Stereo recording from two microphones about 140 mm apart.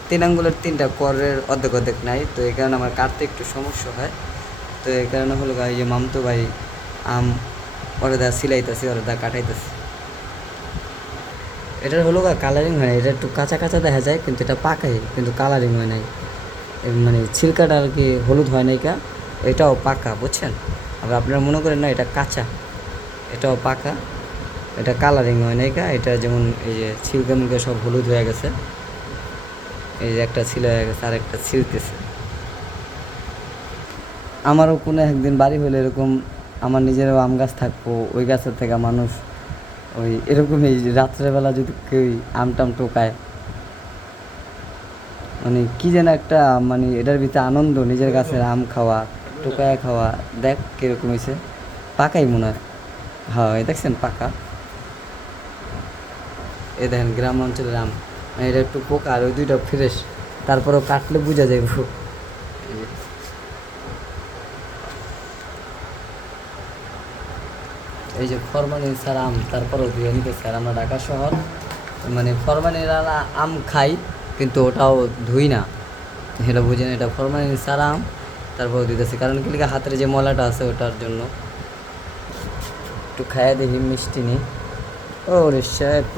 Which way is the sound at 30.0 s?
10° right (ahead or behind).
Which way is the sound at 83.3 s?
15° left (ahead or behind).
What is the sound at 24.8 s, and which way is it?
Speech, 20° right (ahead or behind).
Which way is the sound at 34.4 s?
Centre (ahead or behind).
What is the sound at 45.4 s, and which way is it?
Speech, 5° left (ahead or behind).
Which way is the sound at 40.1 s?
10° left (ahead or behind).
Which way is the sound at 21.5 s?
15° right (ahead or behind).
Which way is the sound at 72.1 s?
Centre (ahead or behind).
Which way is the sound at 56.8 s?
5° left (ahead or behind).